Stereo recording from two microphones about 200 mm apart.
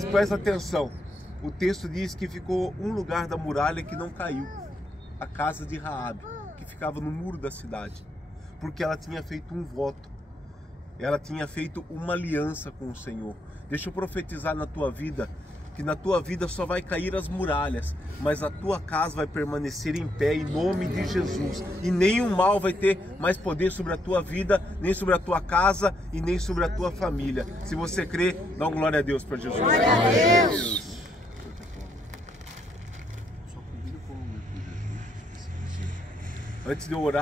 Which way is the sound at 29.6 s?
35° right (ahead or behind).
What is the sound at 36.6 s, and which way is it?
Speech, centre (ahead or behind).